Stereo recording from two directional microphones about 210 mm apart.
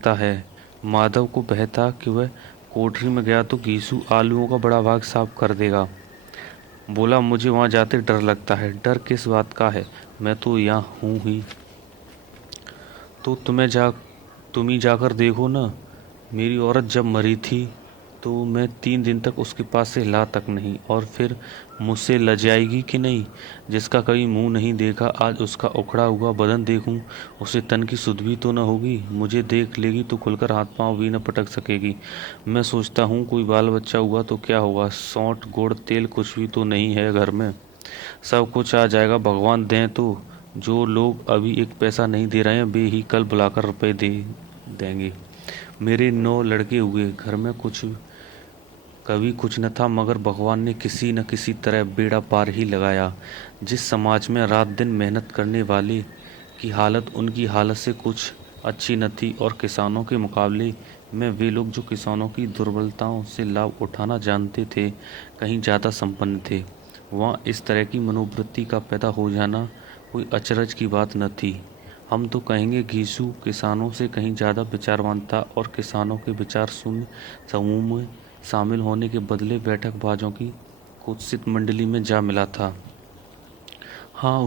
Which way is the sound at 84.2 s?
45° right (ahead or behind).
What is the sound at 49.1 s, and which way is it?
Speech, 45° right (ahead or behind).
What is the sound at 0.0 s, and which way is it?
Speech, 50° right (ahead or behind).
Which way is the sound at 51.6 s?
45° right (ahead or behind).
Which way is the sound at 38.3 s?
45° right (ahead or behind).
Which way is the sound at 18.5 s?
45° right (ahead or behind).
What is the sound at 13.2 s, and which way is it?
Speech, 45° right (ahead or behind).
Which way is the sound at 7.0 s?
45° right (ahead or behind).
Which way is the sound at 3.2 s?
50° right (ahead or behind).